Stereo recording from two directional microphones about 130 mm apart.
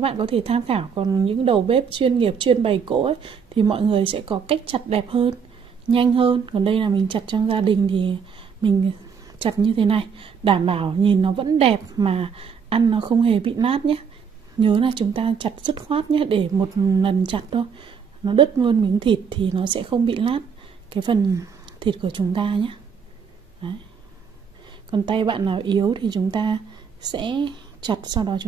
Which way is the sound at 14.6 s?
40° right (ahead or behind).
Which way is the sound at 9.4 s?
40° right (ahead or behind).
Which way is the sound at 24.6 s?
35° right (ahead or behind).